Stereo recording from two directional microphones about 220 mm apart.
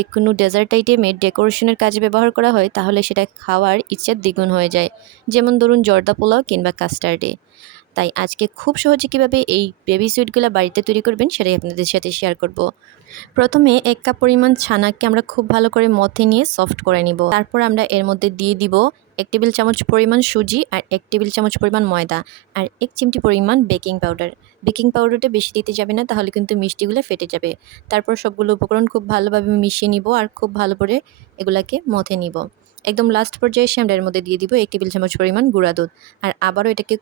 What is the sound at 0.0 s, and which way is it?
A woman's voice, 50° right (ahead or behind).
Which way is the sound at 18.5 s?
50° right (ahead or behind).